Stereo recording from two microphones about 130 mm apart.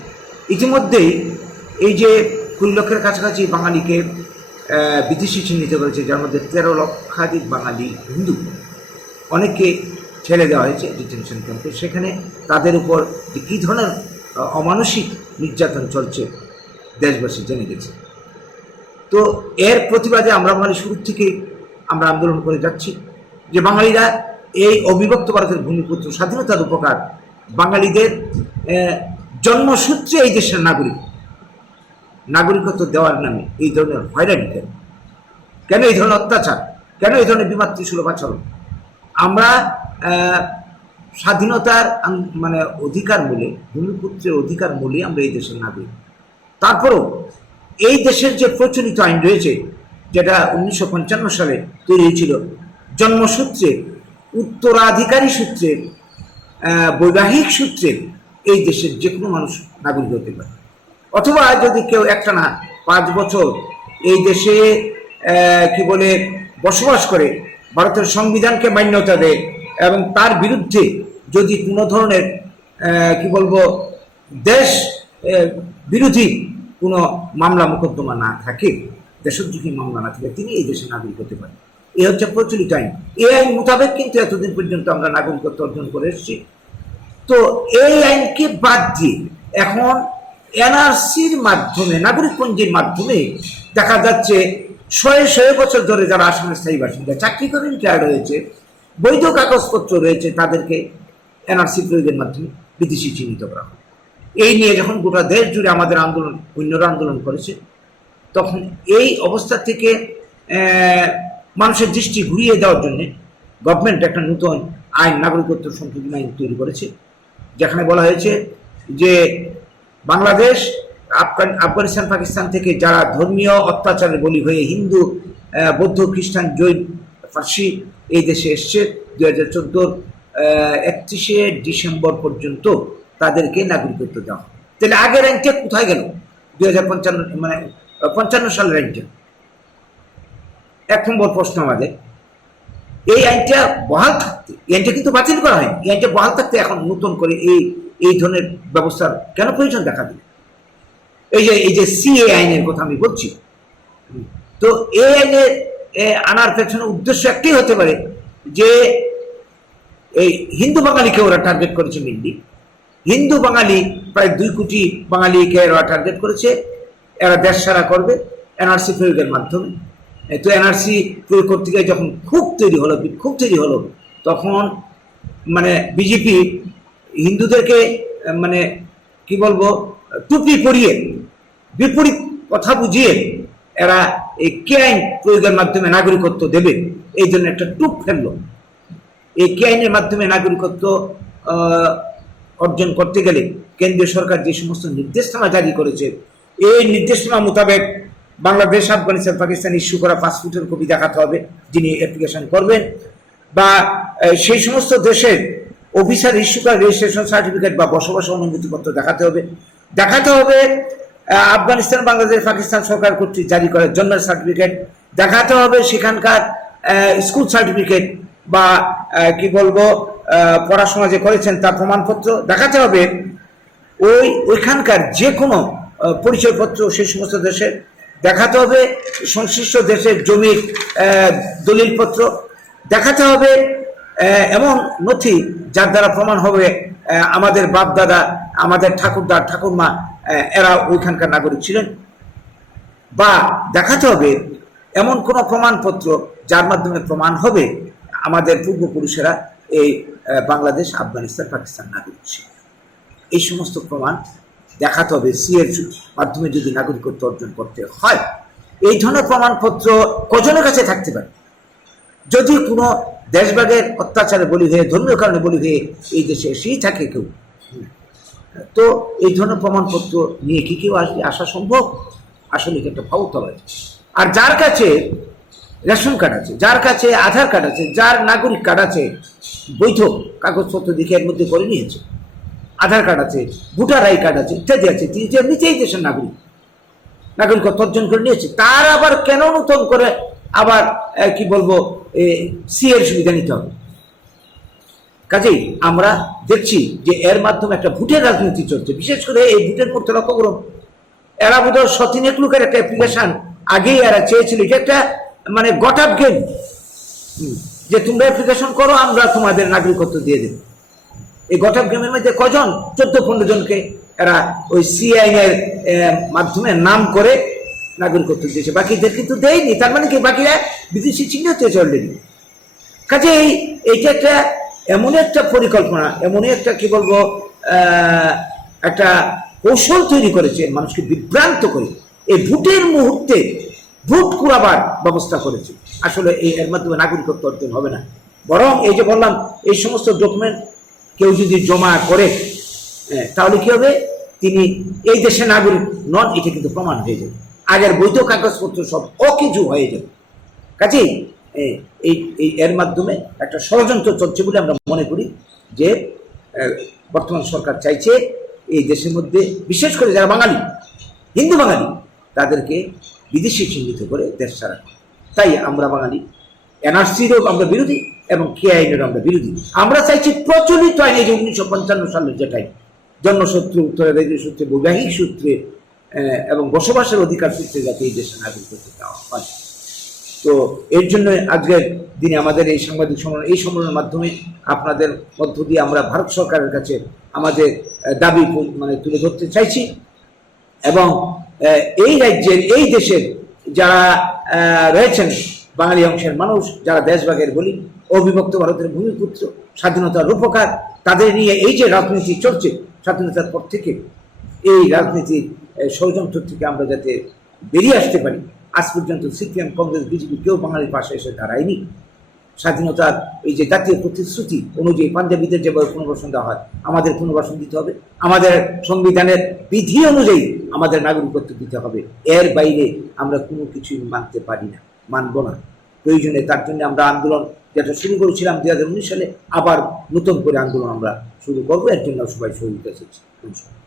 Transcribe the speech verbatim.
ইতিমধ্যেই এই যে কুড়ি লক্ষের কাছাকাছি বাঙালিকে বিদেশি চিহ্নিত করেছে, যার মধ্যে তেরো লক্ষাধিক বাঙালি হিন্দু, অনেককে ছেড়ে দেওয়া হয়েছে ডিটেনশন ক্যাম্পে। সেখানে তাদের উপর কী ধরনের অমানসিক নির্যাতন চলছে দেশবাসী জেনে গেছে। তো এর প্রতিবাদে আমরা বাঙালি শুরু থেকেই আমরা আন্দোলন করে যাচ্ছি যে বাঙালিরা এই অবিভক্ত ভারতের ভূমিপুত্র, স্বাধীনতার উপকার, বাঙালিদের জন্মসূত্রে এই দেশের নাগরিক, নাগরিকত্ব দেওয়ার নামে এই ধরনের হয়রানি কেন, কেন এই ধরনের অত্যাচার, কেন এই ধরনের বিমাতৃসুলভ আচরণ? আমরা স্বাধীনতার মানে অধিকার মূলে, ভূমিপুত্রের অধিকার মূলে আমরা এই দেশের নাগরিক। তারপরেও এই দেশের যে প্রচলিত আইন রয়েছে, যেটা উনিশশো পঞ্চান্ন সালে তৈরি হয়েছিল, জন্মসূত্রে, উত্তরাধিকারী সূত্রে, বৈবাহিক সূত্রে এই দেশের যে কোনো মানুষ নাগরিক হতে পারে। অথবা যদি কেউ একটা না পাঁচ বছর এই দেশে কি বলে বসবাস করে, ভারতের সংবিধানকে মান্যতা দেয় এবং তার বিরুদ্ধে যদি কোনো ধরনের কি বলবো দেশ বিরোধী কোনো মামলা মোকদ্দমা না থাকে, দেশদ্রোহী মামলা না থাকে, তিনি এই দেশে নাগরিক হতে পারেন। এই হচ্ছে প্রচলিত আইন। এই আইন মোতাবেক কিন্তু এতদিন পর্যন্ত আমরা নাগরিকত্ব অর্জন করে এসেছি। তো এই আইনকে বাদ দিয়ে এখন এনআরসির মাধ্যমে, নাগরিকপঞ্জির মাধ্যমে দেখা যাচ্ছে শয়ে শয়ে বছর ধরে যারা আসামের স্থায়ী বাসিন্দা, চাকরি করে রিটায়ার্ড হয়েছে, বৈধ কাগজপত্র রয়েছে, তাদেরকে এনআরসি প্রয়োগের মাধ্যমে বিদেশি চিহ্নিত করা হয়। এই নিয়ে যখন গোটা দেশ জুড়ে আমাদের আন্দোলন, অন্যরা আন্দোলন করেছে, তখন এই অবস্থা থেকে মানুষের দৃষ্টি ঘুরিয়ে দেওয়ার জন্যে গভর্নমেন্ট একটা নতুন আইন, নাগরিকত্ব সংশোধন আইন তৈরি করেছে, যেখানে বলা হয়েছে যে বাংলাদেশ, আফগানিস্তান, পাকিস্তান থেকে যারা ধর্মীয় অত্যাচারের বলি হয়ে হিন্দু, বৌদ্ধ, খ্রিস্টান, জৈন, ফার্সি এই দেশে এসছে, দুই হাজার চোদ্দোর একত্রিশে ডিসেম্বর পর্যন্ত তাদেরকে নাগরিকত্ব দেওয়া। তাহলে আগের আইনটা কোথায় গেল? দুই হাজার পঞ্চান্ন মানে পঞ্চান্ন সালের আইনটা। এক নম্বর প্রশ্ন আমাদের, এই আইনটা বহাল থাকতে, এই আইনটা কিন্তু বাতিল করা হয়নি, এই আইনটা বহাল থাকতে এখন নতুন করে এই এই ধরনের ব্যবস্থার কেন প্রয়োজন দেখা দিল? এই যে এই যে সিএ আইনের কথা আমি বলছি, তো এই আইনের আনার পেছনে উদ্দেশ্য একটাই হতে পারে যে এই হিন্দু বাঙালিকে ওরা টার্গেট করেছে। মেনলি হিন্দু বাঙালি, প্রায় দুই কোটি বাঙালিকে ওরা টার্গেট করেছে। এরা দেশ সারা করবে এনআরসি প্রয়োগের মাধ্যমে। তো এনআরসি প্রয়োগ করতে গিয়ে যখন খুব তৈরি হলো, বিক্ষোভ তৈরি হলো, তখন মানে বিজেপি হিন্দুদেরকে মানে কি বলবো টুপি পরিয়ে বিপরীত কথা বুঝিয়ে এরা এই কে আইন প্রয়োগের মাধ্যমে নাগরিকত্ব দেবে, এই জন্য একটা টুপ ফেললো। এই কে আইনের মাধ্যমে নাগরিকত্ব অর্জন করতে গেলে কেন্দ্রীয় সরকার যে সমস্ত নির্দেশনামা জারি করেছে, এই নির্দেশনামা মোতাবেক বাংলাদেশ, আফগানিস্তান, পাকিস্তান ইস্যু করা পাসপোর্টের কপি দেখাতে হবে যিনি অ্যাপ্লিকেশন করবেন, বা সেই সমস্ত দেশের অফিসার ইস্যু করা রেজিস্ট্রেশন সার্টিফিকেট বা বসবাস অনুমতিপত্র দেখাতে হবে। দেখাতে হবে আফগানিস্তান, বাংলাদেশ, পাকিস্তান সরকার কর্তৃক জারি করা জন্মের সার্টিফিকেট। দেখাতে হবে সেখানকার স্কুল সার্টিফিকেট বা কি বলবো পড়াশোনা যে করেছেন তার প্রমাণপত্র। দেখাতে হবে ওই ওইখানকার যে কোনো পরিচয়পত্র সেই সমস্ত দেশের দেখাতে হবে, সংশ্লিষ্ট দেশের জমির দলিলপত্র দেখাতে হবে, এমন নথি যার দ্বারা প্রমাণ হবে আমাদের বাপ দাদা, আমাদের ঠাকুরদা ঠাকুরমা এরা ওইখানকার নাগরিক ছিলেন, বা দেখাতে হবে এমন কোনো প্রমাণপত্র যার মাধ্যমে প্রমাণ হবে আমাদের পূর্বপুরুষেরা এই বাংলাদেশ, আফগানিস্তান, পাকিস্তান নাগরিক ছিল। এই সমস্ত প্রমাণ দেখাতে হবে সি এর মাধ্যমে যদি নাগরিকত্ব অর্জন করতে হয়। এই ধরনের প্রমাণপত্র কজনের কাছে থাকতে পারে? যদি কোনো দেশভাগের অত্যাচারে বলি হয়ে, ধর্মীয় কারণে বলি হয়ে এই দেশে এসেই থাকে কেউ, তো এই ধরনের প্রমাণপত্র নিয়ে কি কেউ আসবে? আসা সম্ভব? আসলে একটা ভাবতে। আর যার কাছে রেশন কার্ড আছে, যার কাছে আধার কার্ড আছে, যার নাগরিক কার্ড আছে, বৈধ কাগজপত্র দেখে এর মধ্যে করে নিয়েছে, আধার কার্ড আছে, ভোটার আই কার্ড আছে, ইত্যাদি আছে, তিনি যে নিজেই দেশের নাগরিক, নাগরিকত্ব অর্জন করে নিয়েছে, তার আবার কেন নতুন করে আবার কি বলবো সি এর সুবিধা নিতে হবে? কাজেই আমরা দেখছি যে এর মাধ্যমে একটা ভোটের রাজনীতি চলছে। বিশেষ করে এই ভোটের মধ্যে লক্ষ্য করুন, এরা বোধহয় সতিনেক লোকের একটা অ্যাপ্লিকেশন আগেই এরা চেয়েছিল, এটা একটা মানে গট আপ গেম, যে তোমরা অ্যাপ্লিকেশন করো, আমরা তোমাদের নাগরিকত্ব দিয়ে দেব। এই গট আপ গেমের মধ্যে কজন? চোদ্দ পনেরো জনকে এরা ওই সি আইনের মাধ্যমে নাম করে নাগরিকত্ব দিয়েছে, বাকিদের কিন্তু দেয়নি। তার মানে কি বাকিরা বিদেশি চিহ্নিত হয়েছে অলরেডি। কাজে এই এইটা একটা এমন একটা পরিকল্পনা, এমনই একটা কি বলবো একটা কৌশল তৈরি করেছে মানুষকে বিভ্রান্ত করে, এই ভোটের মুহূর্তে ভোট কুড়াবার ব্যবস্থা করেছে। আসলে এই এর মাধ্যমে নাগরিকত্ব অর্জন হবে না, বরং এই যে বললাম এই সমস্ত ডকুমেন্ট কেউ যদি জমা করে তাহলে কি হবে? তিনি এই দেশের নাগরিক নন, এটা কিন্তু প্রমাণ হয়ে যাবে। আগের বৈধ কাগজপত্র সব অকিছু হয়ে যাবে। কাজেই এই এর মাধ্যমে একটা ষড়যন্ত্র চলছে বলে আমরা মনে করি যে বর্তমান সরকার চাইছে এই দেশের মধ্যে বিশেষ করে যারা বাঙালি, হিন্দু বাঙালি, তাদেরকে বিদেশি চিহ্নিত করে দেশ ছাড়া। তাই আমরা বাঙালি এনআরসিরও আমরা বিরোধী এবং কে আইনেরও আমরা বিরোধী। আমরা চাইছি প্রচলিত আইন, এই যে উনিশশো পঞ্চান্ন সালের যেটা আইন, জন্মসূত্রে, উত্তরাধিকারী সূত্রে, বৈবাহিক সূত্রে এবং বসবাসের অধিকার সূত্রে যাতে এই দেশে নাগরিকত্ব দেওয়া হয়। তো এর জন্য আজকের দিনে আমাদের এই সাংবাদিক সম্মেলন, এই সম্মেলনের মাধ্যমে আপনাদের মধ্য দিয়ে আমরা ভারত সরকারের কাছে আমাদের দাবি মানে তুলে ধরতে চাইছি এবং এই রাজ্যের, এই দেশের যারা রয়েছেন বাঙালি অংশের মানুষ, যারা দেশভাগের বলি, অবিভক্ত ভারতের ভূমিপুত্র, স্বাধীনতার রূপকার, তাদের নিয়ে এই যে রাজনীতি চলছে স্বাধীনতার পর থেকে, এই রাজনীতির ষড়যন্ত্র থেকে আমরা যাতে বেরিয়ে আসতে পারি। আজ পর্যন্ত সিপিএম, কংগ্রেস, বিজেপি কেউ বাঙালির পাশে এসে দাঁড়ায়নি। স্বাধীনতার এই যে জাতীয় প্রতিশ্রুতি অনুযায়ী পাঞ্জাবিদের যেভাবে পুনর্বাসন দেওয়া হয়, আমাদের পুনর্বাসন দিতে হবে, আমাদের সংবিধানের বিধি অনুযায়ী আমাদের নাগরিকত্ব দিতে হবে। এর বাইরে আমরা কোনো কিছুই মানতে পারি না, মানব না। প্রয়োজনে তার জন্য আমরা আন্দোলন যেটা শুরু করেছিলাম দুই হাজার উনিশ সালে, আবার নতুন করে আন্দোলন আমরা শুরু করবো। এর জন্য সবাই সহযোগিতা চাইছি। নমস্কার।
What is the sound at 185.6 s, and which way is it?
A man's voice, 15° right (ahead or behind).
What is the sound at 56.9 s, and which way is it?
A man's voice, 10° right (ahead or behind).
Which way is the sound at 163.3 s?
10° right (ahead or behind).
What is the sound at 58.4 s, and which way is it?
Speech, centre (ahead or behind).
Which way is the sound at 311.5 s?
10° right (ahead or behind).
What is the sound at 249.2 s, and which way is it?
A man's voice, 5° right (ahead or behind).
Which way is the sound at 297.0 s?
15° right (ahead or behind).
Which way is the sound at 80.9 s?
10° right (ahead or behind).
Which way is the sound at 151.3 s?
Centre (ahead or behind).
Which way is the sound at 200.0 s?
10° right (ahead or behind).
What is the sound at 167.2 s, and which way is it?
A man's voice, 15° right (ahead or behind).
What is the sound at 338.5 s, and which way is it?
A man's voice, 15° right (ahead or behind).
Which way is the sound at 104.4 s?
5° right (ahead or behind).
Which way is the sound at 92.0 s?
15° right (ahead or behind).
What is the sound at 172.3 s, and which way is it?
A man's voice, centre (ahead or behind).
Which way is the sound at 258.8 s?
5° right (ahead or behind).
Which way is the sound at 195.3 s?
15° right (ahead or behind).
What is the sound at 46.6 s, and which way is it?
A man's voice, 15° right (ahead or behind).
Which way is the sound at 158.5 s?
Centre (ahead or behind).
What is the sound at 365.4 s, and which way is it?
A man's voice, 5° right (ahead or behind).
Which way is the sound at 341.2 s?
10° right (ahead or behind).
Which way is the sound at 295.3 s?
10° right (ahead or behind).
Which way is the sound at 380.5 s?
10° right (ahead or behind).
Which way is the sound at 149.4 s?
10° right (ahead or behind).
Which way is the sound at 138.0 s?
10° right (ahead or behind).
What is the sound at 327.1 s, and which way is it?
A man's voice, 5° right (ahead or behind).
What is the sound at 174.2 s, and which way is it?
A man's voice, 10° right (ahead or behind).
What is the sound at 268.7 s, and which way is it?
A man's voice, 10° right (ahead or behind).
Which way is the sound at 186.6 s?
Centre (ahead or behind).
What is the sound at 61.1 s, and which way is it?
A man's voice, 5° right (ahead or behind).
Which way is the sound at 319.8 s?
10° right (ahead or behind).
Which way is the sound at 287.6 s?
10° right (ahead or behind).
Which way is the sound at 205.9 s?
10° right (ahead or behind).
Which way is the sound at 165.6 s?
10° right (ahead or behind).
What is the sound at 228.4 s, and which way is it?
A man's voice, 5° right (ahead or behind).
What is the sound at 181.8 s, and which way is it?
A man's voice, 5° right (ahead or behind).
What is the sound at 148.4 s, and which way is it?
A man's voice, centre (ahead or behind).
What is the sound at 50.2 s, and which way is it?
A man's voice, 20° right (ahead or behind).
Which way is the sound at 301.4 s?
5° right (ahead or behind).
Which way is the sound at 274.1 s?
10° right (ahead or behind).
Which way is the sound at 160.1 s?
Centre (ahead or behind).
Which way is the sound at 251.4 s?
5° right (ahead or behind).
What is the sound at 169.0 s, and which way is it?
A man's voice, 10° right (ahead or behind).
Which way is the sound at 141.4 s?
10° right (ahead or behind).